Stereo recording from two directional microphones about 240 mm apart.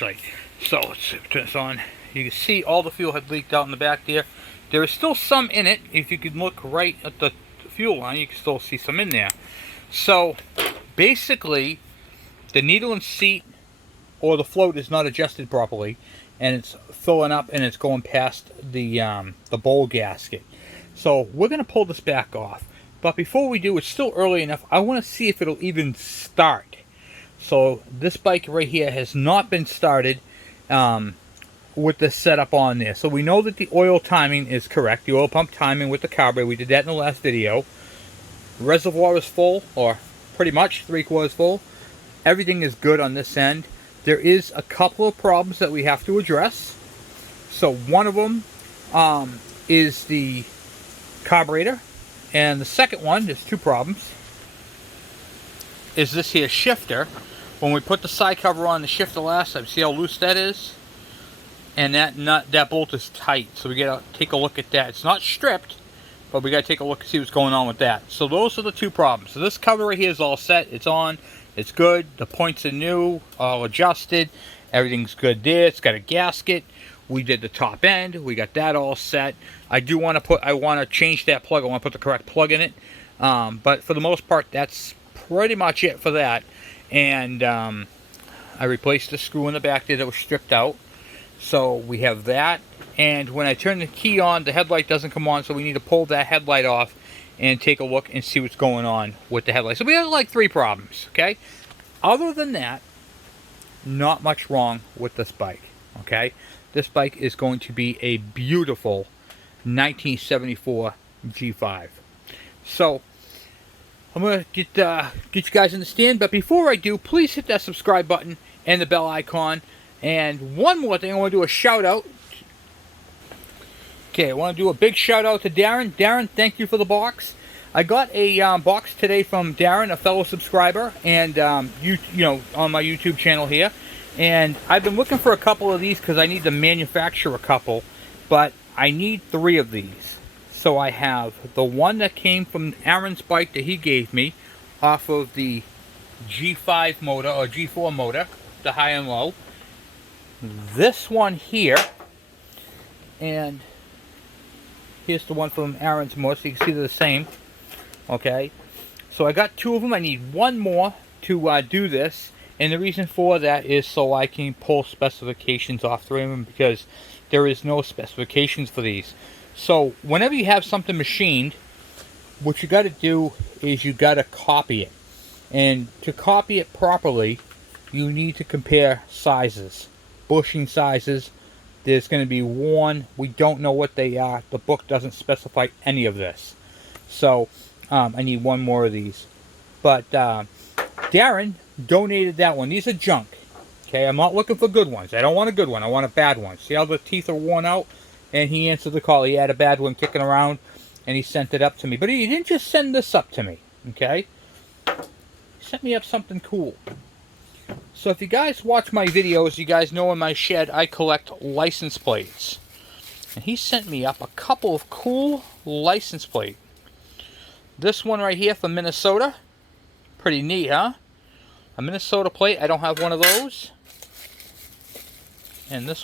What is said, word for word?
Right, so let's turn this on. You can see all the fuel had leaked out in the back there. There is still some in it. If you could look right at the fuel line, you can still see some in there. So basically, the needle and seat or the float is not adjusted properly, and it's filling up and it's going past the um, the bowl gasket. So we're going to pull this back off. But before we do, it's still early enough. I want to see if it'll even start. So this bike right here has not been started um, with the setup on there. So we know that the oil timing is correct. The oil pump timing with the carburetor. We did that in the last video. Reservoir is full, or pretty much three quarters full. Everything is good on this end. There is a couple of problems that we have to address. So one of them um, is the carburetor. And the second one, there's two problems, is this here shifter. When we put the side cover on the shifter last time, see how loose that is? And that nut, that bolt is tight. So we gotta take a look at that. It's not stripped, but we gotta take a look and see what's going on with that. So those are the two problems. So this cover right here is all set. It's on. It's good. The points are new, all adjusted. Everything's good there. It's got a gasket. We did the top end. We got that all set. I do want to put. I want to change that plug. I want to put the correct plug in it. Um, but for the most part, that's pretty much it for that. And um, I replaced the screw in the back there that was stripped out. So we have that. And when I turn the key on, the headlight doesn't come on. So we need to pull that headlight off and take a look and see what's going on with the headlight. So we have like three problems. Okay. Other than that, not much wrong with this bike. Okay. This bike is going to be a beautiful nineteen seventy-four G five. So I'm going to get, uh, get you guys in the stand. But before I do, please hit that subscribe button and the bell icon. And one more thing, I want to do a shout out. Okay, I want to do a big shout out to Darren. Darren, thank you for the box. I got a um, box today from Darren, a fellow subscriber, and um, you, you know, on my YouTube channel here. And I've been looking for a couple of these because I need to manufacture a couple, but I need three of these. So I have the one that came from Aaron's bike that he gave me off of the G five motor or G four motor, the high and low. This one here, and here's the one from Aaron's motor, so you can see they're the same. Okay, so I got two of them. I need one more to uh, do this. And the reason for that is so I can pull specifications off three of them, because there is no specifications for these. So whenever you have something machined, what you got to do is you got to copy it. And to copy it properly, you need to compare sizes, bushing sizes. There's going to be worn. We don't know what they are. The book doesn't specify any of this. So um, I need one more of these. But uh, Darren donated that one. These are junk. Okay, I'm not looking for good ones. I don't want a good one. I want a bad one. See how the teeth are worn out? And he answered the call. He had a bad one kicking around, and he sent it up to me. But he didn't just send this up to me. Okay, he sent me up something cool. So if you guys watch my videos, you guys know in my shed I collect license plates. And he sent me up a couple of cool license plates. This one right here from Minnesota. Pretty neat, huh? A Minnesota plate. I don't have one of those. And this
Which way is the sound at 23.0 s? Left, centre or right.
Centre.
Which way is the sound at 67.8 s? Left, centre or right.
Centre.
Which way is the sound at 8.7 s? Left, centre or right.
Centre.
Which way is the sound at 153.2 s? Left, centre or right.
Centre.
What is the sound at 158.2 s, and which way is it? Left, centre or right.
Speech, centre.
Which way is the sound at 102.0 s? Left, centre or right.
Centre.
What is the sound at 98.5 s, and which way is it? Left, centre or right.
Speech, centre.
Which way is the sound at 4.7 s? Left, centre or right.
Centre.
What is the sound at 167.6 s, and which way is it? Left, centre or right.
Speech, centre.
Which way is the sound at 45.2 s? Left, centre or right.
Centre.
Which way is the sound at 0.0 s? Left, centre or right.
Centre.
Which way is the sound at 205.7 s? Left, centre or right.
Centre.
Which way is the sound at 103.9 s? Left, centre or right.
Centre.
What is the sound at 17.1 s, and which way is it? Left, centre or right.
Speech, centre.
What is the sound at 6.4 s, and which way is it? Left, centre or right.
Speech, centre.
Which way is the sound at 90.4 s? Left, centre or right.
Centre.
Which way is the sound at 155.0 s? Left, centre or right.
Centre.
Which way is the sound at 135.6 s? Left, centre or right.
Centre.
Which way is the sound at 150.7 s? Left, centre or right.
Centre.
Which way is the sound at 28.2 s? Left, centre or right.
Centre.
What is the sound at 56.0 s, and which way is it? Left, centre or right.
Speech, centre.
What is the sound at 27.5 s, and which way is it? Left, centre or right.
Speech, centre.